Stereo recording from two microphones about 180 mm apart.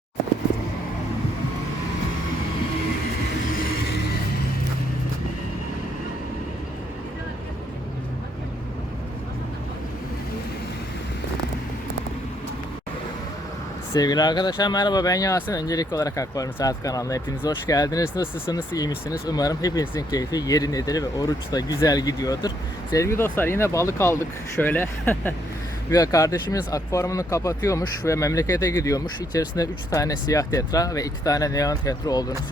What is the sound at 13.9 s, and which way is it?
Speech, 20° left (ahead or behind).